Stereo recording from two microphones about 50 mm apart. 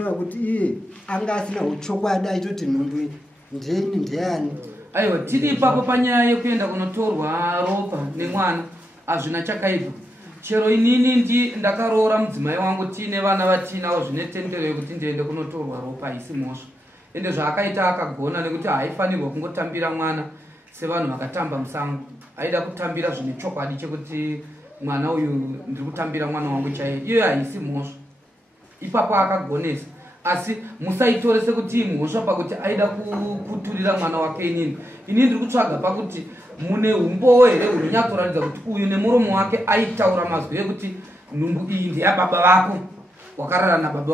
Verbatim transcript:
kuti anga asina uchokwadi aitoti nhumbu ndeni ndeyani. Aiwa tiri ipapo panyaya yekuenda kunotorwa ropa nemwana azvina chakaipa. Chero inini ndi ndakaroora mudzimai wangu tine vana vatinawo zvine tendero yekuti ndiende kunotorwa ropa isi mhosva. Ende zvaakaita akagona nekuti haifanirwa kungotambira mwana sevanhu vakatamba musango. Aida kutambira zvine chokwadi chekuti mwana uyu ndiri kutambira mwana wangu chaiye. Iyo haisi mhosva. Ipapo akagonesa. Asi musaitorese kuti mhosva pakuti aida kuturira mwana wake inini. Inini ndiri kutsvaga pakuti mune umbowo here hunonyatsoratidza kuti uyu nemuromo wake aitaura mazwi ekuti nhumbu iyi ndeyababa vako wakarara nababa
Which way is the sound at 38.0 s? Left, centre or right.
Right.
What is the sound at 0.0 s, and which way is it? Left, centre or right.
A man's voice, left.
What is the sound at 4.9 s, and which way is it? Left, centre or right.
A man's voice, right.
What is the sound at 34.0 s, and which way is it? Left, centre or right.
A man's voice, right.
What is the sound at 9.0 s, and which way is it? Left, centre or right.
A man's voice, right.